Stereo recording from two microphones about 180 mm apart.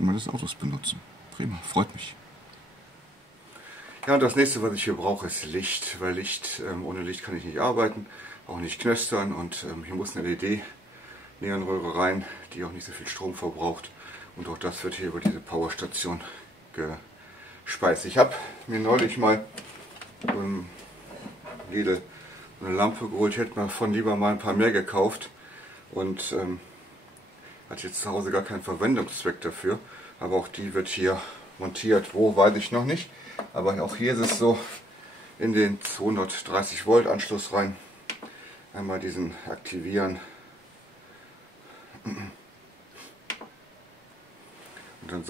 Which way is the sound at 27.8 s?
10° right (ahead or behind).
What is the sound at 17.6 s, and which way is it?
Speech, 10° right (ahead or behind).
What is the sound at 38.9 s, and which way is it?
Speech, 10° right (ahead or behind).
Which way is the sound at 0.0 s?
25° right (ahead or behind).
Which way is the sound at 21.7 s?
15° right (ahead or behind).